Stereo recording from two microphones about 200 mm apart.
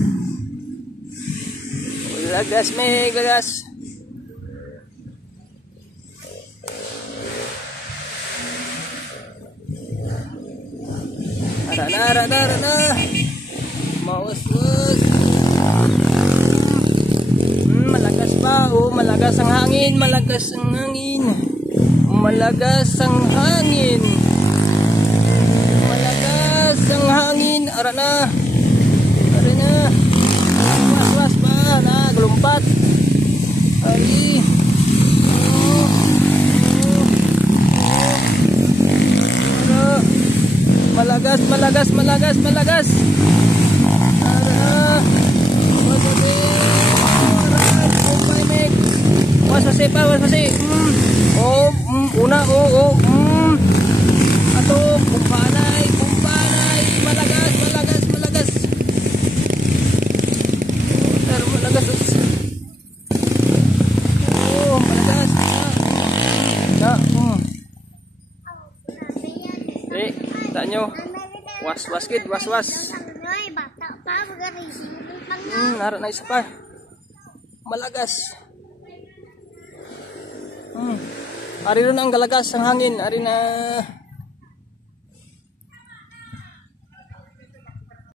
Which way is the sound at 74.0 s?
65° left (ahead or behind).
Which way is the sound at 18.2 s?
15° left (ahead or behind).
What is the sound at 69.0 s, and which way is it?
Music, 55° left (ahead or behind).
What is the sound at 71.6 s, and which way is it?
Speech, 5° left (ahead or behind).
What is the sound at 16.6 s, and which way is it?
Vehicle, 25° right (ahead or behind).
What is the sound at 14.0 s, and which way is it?
Vehicle, 25° left (ahead or behind).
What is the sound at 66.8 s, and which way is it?
Vehicle, 10° left (ahead or behind).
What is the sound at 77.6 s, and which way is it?
Speech, 15° left (ahead or behind).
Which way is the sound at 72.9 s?
70° left (ahead or behind).